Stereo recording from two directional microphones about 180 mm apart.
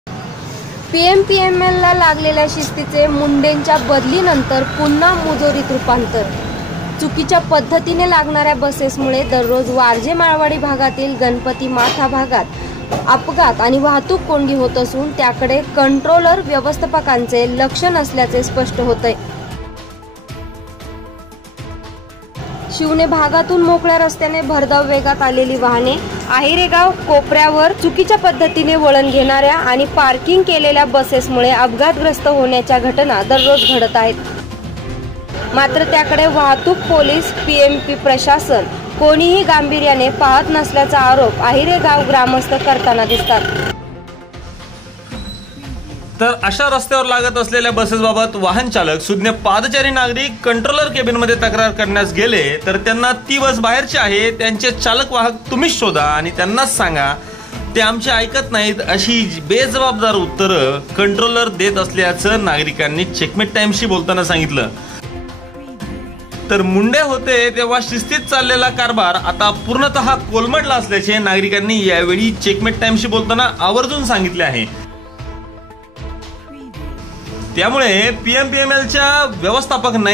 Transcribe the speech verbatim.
PM पीएमएलला लागलेल्या शिस्तीचे मुंडेंच्या बदलीनंतर पुन्हा मुजोरीत रूपांतर। चुकीच्या पद्धतीने लागणाऱ्या बसेसमुळे दररोज वारजे माळवाडी भागातील गणपती माथा भागात अपघात आणि वाहतूक कोंडी होत असून त्याकडे कंट्रोलर व्यवस्थापकांचे लक्ष नसल्याचे स्पष्ट होतंय। शिवणे भागातून मोकळ्या रस्त्याने भरधाव वेगात आलेली वाहने आहिरेगाव कोपऱ्यावर चुकीच्या पद्धतीने वळण घेणाऱ्या आणि पार्किंग केलेल्या बसेसमुळे अपघातग्रस्त होण्याच्या घटना दररोज घडत आहेत। मात्र त्याकडे वाहतूक पोलीस पीएमपी प्रशासन कोणीही गांभीर्याने पाहत नसल्याचा आरोप आहिरेगाव ग्रामस्थ करताना दिसतात। तर अशा रस्त्यावर लागत असलेल्या बसेसबाबत वाहन चालक सुज्ञ पादचारी नागरिक कंट्रोलर केबिनमध्ये तक्रार करण्यास गेले तर त्यांना ती बस बाहेरची आहे, त्यांचे चालक वाहक तुम्हीच शोधा आणि त्यांनाच सांगा, ते आमचे ऐकत नाहीत अशी बेजबाबदार उत्तरं कंट्रोलर देत असल्याचं नागरिकांनी चेकमेट टाइम्सशी बोलताना सांगितलं। तर मुंडे होते तेव्हा शिस्तीत चाललेला कारभार आता पूर्णतः कोलमडला असल्याचे नागरिकांनी यावेळी चेकमेट टाइम्सशी बोलताना आवर्जून सांगितले आहे। त्यामुळे पीएम पीएमएलच्या व्यवस्थापक नाही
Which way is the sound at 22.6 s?
25° left (ahead or behind).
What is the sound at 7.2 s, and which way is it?
Speech, 20° left (ahead or behind).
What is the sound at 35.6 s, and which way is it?
Speech, 15° left (ahead or behind).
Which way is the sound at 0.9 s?
20° left (ahead or behind).